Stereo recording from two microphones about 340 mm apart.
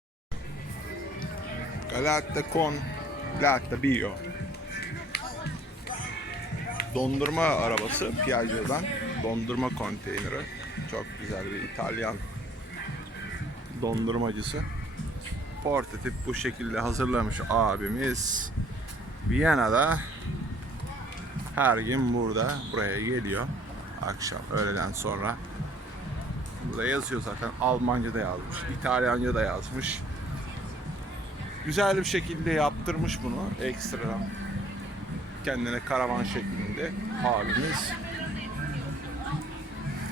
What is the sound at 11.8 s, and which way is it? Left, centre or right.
Speech, centre.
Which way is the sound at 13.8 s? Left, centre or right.
Centre.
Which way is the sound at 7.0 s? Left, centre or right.
Centre.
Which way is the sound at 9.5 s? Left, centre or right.
Centre.